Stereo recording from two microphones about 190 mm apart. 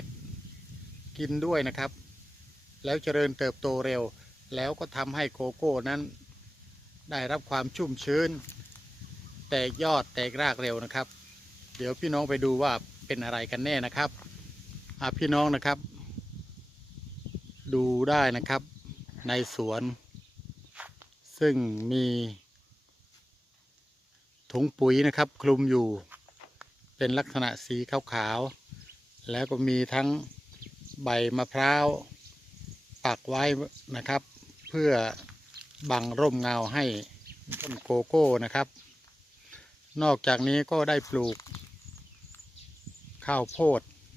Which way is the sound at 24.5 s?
Centre (ahead or behind).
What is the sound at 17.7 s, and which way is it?
Speech, centre (ahead or behind).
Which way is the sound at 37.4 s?
10° right (ahead or behind).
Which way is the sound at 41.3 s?
15° left (ahead or behind).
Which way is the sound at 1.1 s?
Centre (ahead or behind).